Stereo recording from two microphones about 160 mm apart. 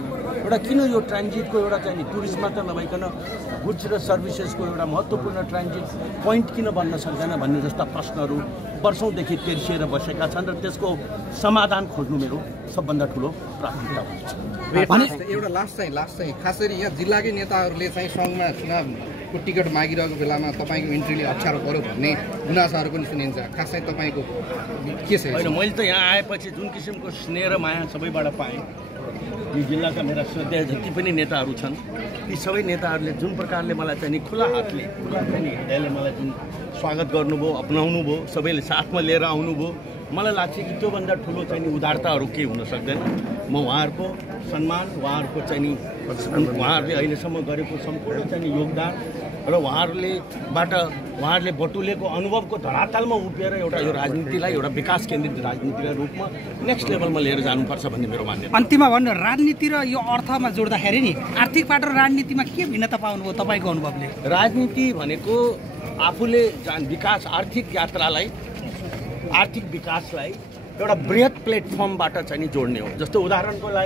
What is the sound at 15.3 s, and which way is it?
Speech, 75° left (ahead or behind).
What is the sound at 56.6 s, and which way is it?
Speech, 40° left (ahead or behind).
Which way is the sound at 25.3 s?
30° left (ahead or behind).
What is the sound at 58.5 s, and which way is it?
Speech, 20° left (ahead or behind).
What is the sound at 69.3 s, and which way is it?
Speech, 25° left (ahead or behind).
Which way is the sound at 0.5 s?
Centre (ahead or behind).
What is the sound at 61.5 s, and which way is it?
Speech, 30° left (ahead or behind).